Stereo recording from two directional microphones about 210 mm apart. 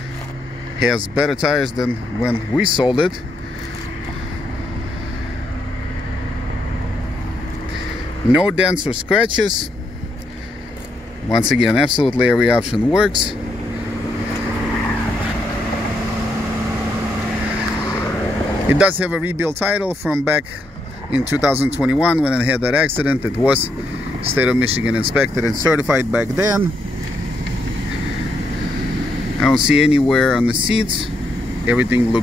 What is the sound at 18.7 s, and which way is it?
Speech, 5° right (ahead or behind).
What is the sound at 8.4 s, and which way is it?
Speech, 5° right (ahead or behind).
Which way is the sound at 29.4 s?
5° right (ahead or behind).